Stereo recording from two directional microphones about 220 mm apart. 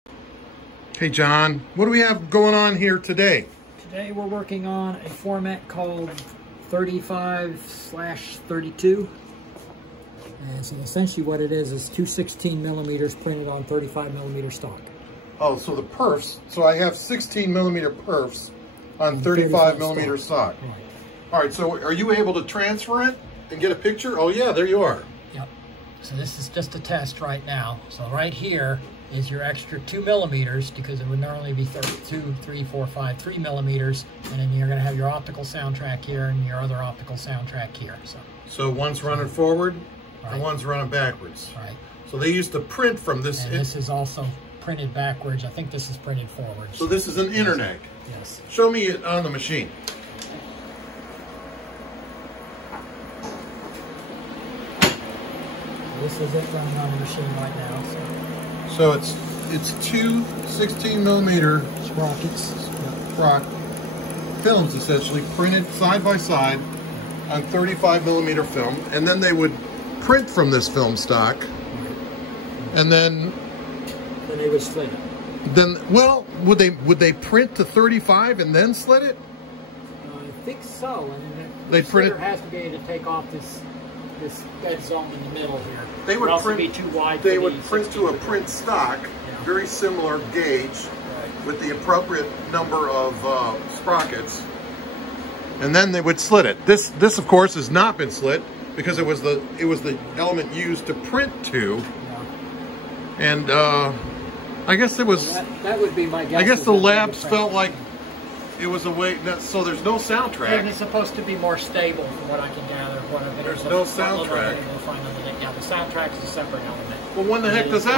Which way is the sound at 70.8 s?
15° left (ahead or behind).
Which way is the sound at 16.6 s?
10° left (ahead or behind).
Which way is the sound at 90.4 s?
15° left (ahead or behind).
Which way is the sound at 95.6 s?
Centre (ahead or behind).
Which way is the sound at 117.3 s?
5° left (ahead or behind).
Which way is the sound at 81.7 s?
45° left (ahead or behind).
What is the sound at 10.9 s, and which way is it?
Speech, 15° right (ahead or behind).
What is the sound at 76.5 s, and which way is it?
Speech, 40° left (ahead or behind).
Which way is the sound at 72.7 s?
25° left (ahead or behind).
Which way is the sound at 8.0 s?
15° right (ahead or behind).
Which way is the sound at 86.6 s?
30° right (ahead or behind).